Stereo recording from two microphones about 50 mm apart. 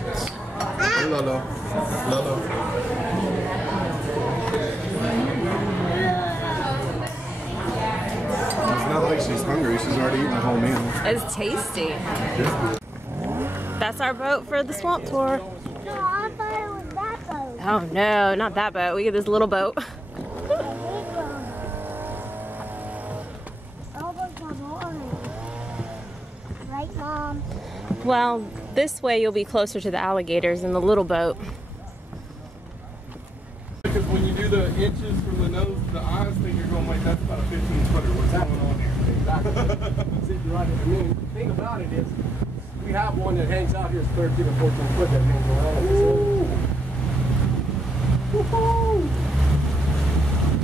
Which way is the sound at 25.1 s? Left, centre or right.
Right.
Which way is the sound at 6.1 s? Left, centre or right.
Left.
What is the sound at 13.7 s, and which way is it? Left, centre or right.
Speech, centre.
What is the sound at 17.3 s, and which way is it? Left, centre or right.
Speech, centre.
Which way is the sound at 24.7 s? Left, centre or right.
Right.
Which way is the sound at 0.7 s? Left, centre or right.
Centre.